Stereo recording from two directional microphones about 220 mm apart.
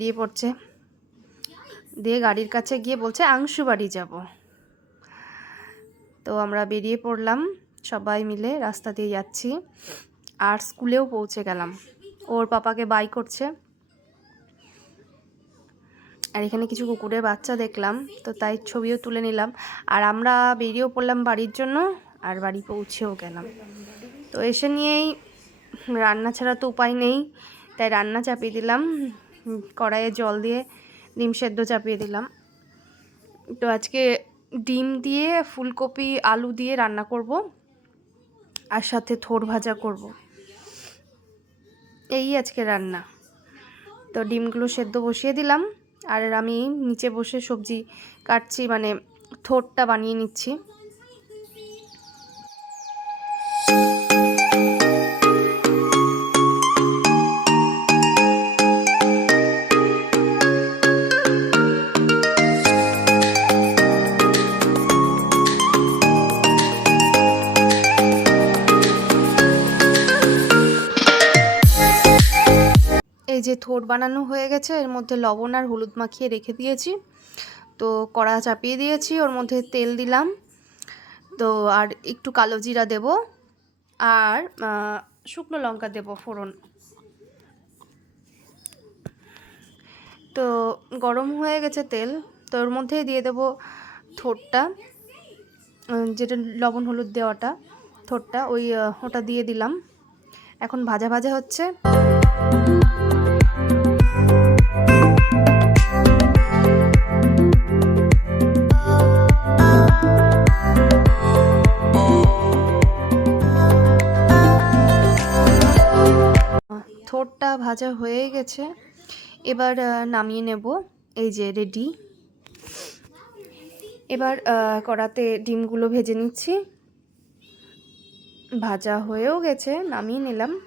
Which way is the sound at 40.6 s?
Centre (ahead or behind).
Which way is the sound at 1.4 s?
15° right (ahead or behind).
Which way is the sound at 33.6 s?
5° right (ahead or behind).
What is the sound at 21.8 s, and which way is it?
A woman's voice, 10° right (ahead or behind).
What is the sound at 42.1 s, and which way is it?
Speech, 10° right (ahead or behind).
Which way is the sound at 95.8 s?
10° right (ahead or behind).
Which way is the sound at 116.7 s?
15° right (ahead or behind).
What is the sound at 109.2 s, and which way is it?
Music, centre (ahead or behind).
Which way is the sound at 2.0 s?
15° right (ahead or behind).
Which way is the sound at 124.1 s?
10° right (ahead or behind).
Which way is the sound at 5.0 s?
10° right (ahead or behind).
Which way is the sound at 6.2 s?
15° right (ahead or behind).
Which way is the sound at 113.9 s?
Centre (ahead or behind).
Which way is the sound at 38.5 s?
10° right (ahead or behind).